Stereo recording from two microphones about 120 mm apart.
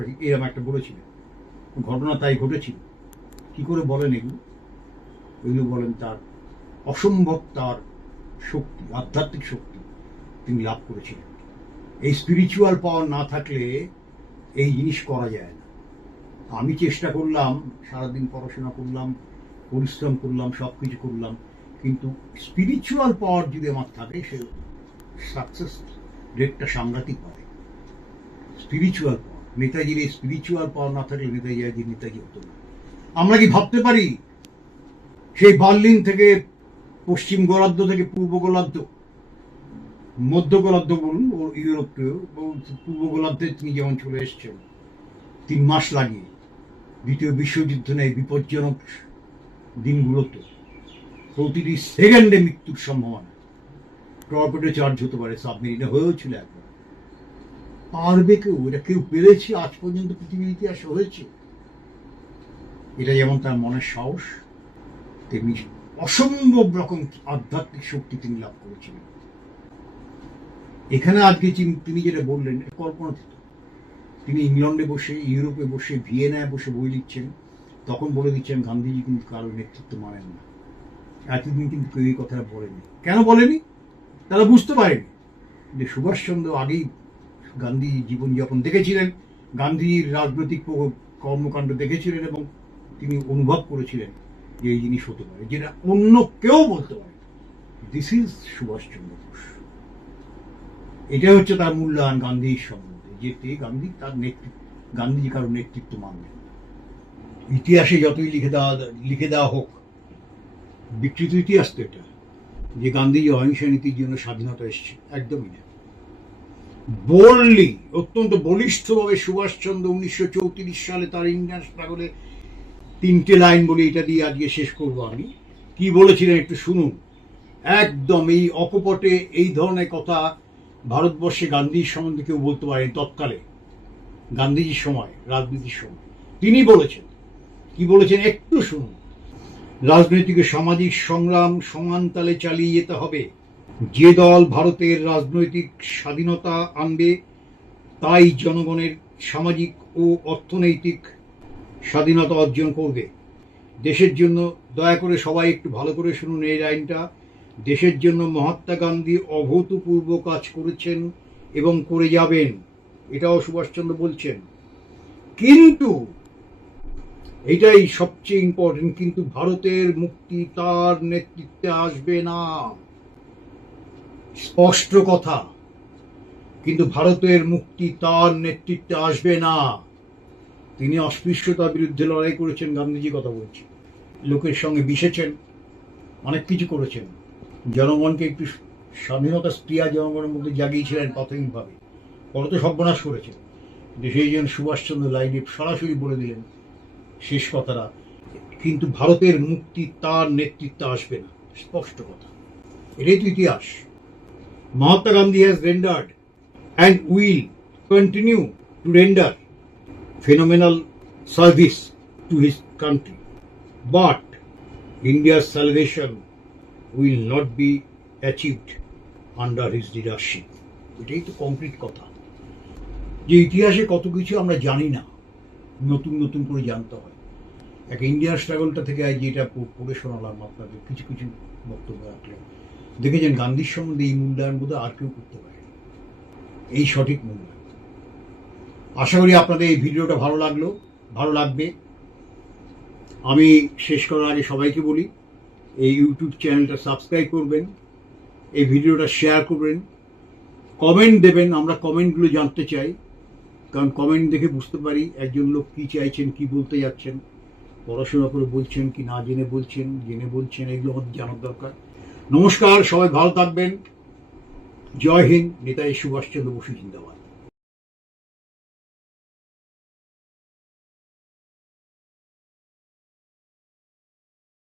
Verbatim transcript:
এরকম একটা বলেছিলেন, ঘটনা তাই ঘটেছিল। কি করে বলেন এগুলো? এগুলো বলেন তার অসম্ভব তার শক্তি, আধ্যাত্মিক শক্তি তিনি লাভ করেছিলেন। এই স্পিরিচুয়াল পাওয়ার না থাকলে এই জিনিস করা যায় না। আমি চেষ্টা করলাম, সারাদিন পড়াশোনা করলাম, পরিশ্রম করলাম, সব কিছু করলাম, কিন্তু স্পিরিচুয়াল পাওয়ার যদি আমার থাকে সে সাকসেস রেটটা সাংঘাতিক পাবে। স্পিরিচুয়াল পাওয়ার, নেতাজির এই স্পিরিচুয়াল পাওয়ার না থাকলে নেতাজি আজকে নেতাজি হতো না। আমরা কি ভাবতে পারি সেই বার্লিন থেকে পশ্চিম গোলার্ধ থেকে পূর্ব গোলার্ধ, মধ্য গোলার্ধ বলুন, ও ইউরোপীয় পূর্ব গোলার্ধে তিনি যেমন চলে এসছেন তিন মাস লাগিয়ে দ্বিতীয় বিশ্বযুদ্ধ নেই বিপজ্জনক দিনগুলোতে প্রতিটি সেকেন্ডে মৃত্যুর সম্ভাবনা, টর্পেডো চার্জ হতে পারে, সাবমেরিনে হয়েও ছিল একবার। পারবে কেউ? এটা কেউ পেরেছে আজ পর্যন্ত পৃথিবীর ইতিহাসে হয়েছে? এটা যেমন তার মনের সাহস, তেমনি অসম্ভব রকম আধ্যাত্মিক শক্তি তিনি লাভ করেছিলেন। এখানে আজকে তিনি যেটা বললেন কল্পনাতীত। তিনি ইংল্যান্ডে বসে, ইউরোপে বসে, ভিয়েনায় বসে বই লিখছেন, তখন বলে দিচ্ছেন গান্ধীজি কিন্তু কারোর নেতৃত্ব মানেন না। এতদিন কিন্তু কেউ এই কথাটা বলেনি। কেন বলেনি? তারা বুঝতে পারেনি যে সুভাষচন্দ্র আগেই গান্ধী জীবনযাপন দেখেছিলেন, গান্ধীর রাজনৈতিক কর্মকাণ্ড দেখেছিলেন এবং তিনি অনুভব করেছিলেন যে এই জিনিস হতে পারে, যেটা অন্য কেউ বলতে পারে। This is Subhash Chandra Bose. এটাই হচ্ছে তার মূল্যায়ন গান্ধীর সম্বন্ধে, যে গান্ধী তার নেতৃত্ব, গান্ধীজি কারোর নেতৃত্ব মানবেন। ইতিহাসে যতই লিখে দেওয়া লিখে দেওয়া হোক, বিকৃত ইতিহাস তো এটা, যে গান্ধীজি অহিংসা নীতির জন্য স্বাধীনতা এসেছে, একদমই না। বোল্ডলি, অত্যন্ত বলিষ্ঠভাবে সুভাষচন্দ্র উনিশশো চৌত্রিশ সালে তার ইন্ডিয়ান স্ট্রাগলে তিনটে লাইন বলে এটা দিয়ে আজকে শেষ করবো আমি, কি বলেছিলেন একটু শুনুন। একদম এই অকপটে এই ধরনের কথা ভারতবর্ষে গান্ধীর সম্বন্ধে কেউ বলতে পারেন তৎকালে, গান্ধীজির সময়, রাজনীতির সময়। তিনি বলেছেন, কি বলেছেন একটু শুনুন। রাজনৈতিক ও সামাজিক সংগ্রাম সমান তালে চালিয়ে যেতে হবে। যে দল ভারতের রাজনৈতিক স্বাধীনতা আনবে তাই জনগণের সামাজিক ও অর্থনৈতিক স্বাধীনতা অর্জন করবে। দেশের জন্য, দয়া করে সবাই একটু ভালো করে শুনুন এই লাইনটা, দেশের জন্য মহাত্মা গান্ধী অভূতপূর্ব কাজ করেছেন এবং করে যাবেন, এটাও সুভাষচন্দ্র বলছেন। কিন্তু এটাই সবচেয়ে ইম্পর্টেন্ট, কিন্তু ভারতের মুক্তি তার নেতৃত্বে আসবে না। স্পষ্ট কথা, কিন্তু ভারতের মুক্তি তার নেতৃত্বে আসবে না। তিনি অস্পৃশ্যতার বিরুদ্ধে লড়াই করেছেন, গান্ধীজি কথা বলছি, লোকের সঙ্গে মিশেছেন, অনেক কিছু করেছেন, জনগণকে একটু স্বাধীনতা স্প্রিয়া জনগণের মধ্যে জাগিয়েছিলেন প্রাথমিকভাবে, পরে তো সর্বনাশ করেছেন। সেই জন্য সুভাষচন্দ্র লাইনে সরাসরি বলে দিলেন শেষ কথাটা, কিন্তু ভারতের মুক্তি তার নেতৃত্বে আসবে না, স্পষ্ট কথা। এটাই তো ইতিহাস। Mahatma Gandhi has rendered and will continue to render phenomenal service to his country, but India's salvation will not be achieved under his leadership. এটাই তো কমপ্লিট কথা, যে ইতিহাসে কত কিছু আমরা জানি না, নতুন নতুন করে জানতে হয়। এক ইন্ডিয়ান স্ট্রাগলটা থেকে আজ যেটা পড়ে শোনালাম আপনাদের, কিছু কিছু বক্তব্য রাখলাম, দেখেছেন গান্ধীর সম্বন্ধে এই মূল্যায়ন বোধ আর কেউ করতে পারে, এই সঠিক মূল্যায়ন। আশা করি আপনাদের এই ভিডিওটা ভালো লাগলো, ভালো লাগবে। আমি শেষ করার আগে সবাইকে বলি, এই ইউটিউব চ্যানেলটা সাবস্ক্রাইব করবেন, এই ভিডিওটা শেয়ার করবেন, কমেন্ট দেবেন, আমরা কমেন্টগুলো জানতে চাই, কারণ কমেন্ট দেখে বুঝতে পারি একজন লোক কী চাইছেন, কি বলতে যাচ্ছেন, পড়াশোনা করে বলছেন কি না জেনে বলছেন, জেনে বলছেন, এগুলো আমাদের জানার দরকার। নমস্কার, সবাই ভালো থাকবেন। জয় হিন্দ। নেতাজি সুভাষচন্দ্র বসু জিন্দাবাদ।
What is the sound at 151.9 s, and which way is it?
A man's voice, 15° left (ahead or behind).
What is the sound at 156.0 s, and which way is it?
A man's voice, 15° left (ahead or behind).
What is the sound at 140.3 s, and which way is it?
A man's voice, 15° left (ahead or behind).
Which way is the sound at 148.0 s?
15° left (ahead or behind).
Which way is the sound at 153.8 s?
15° left (ahead or behind).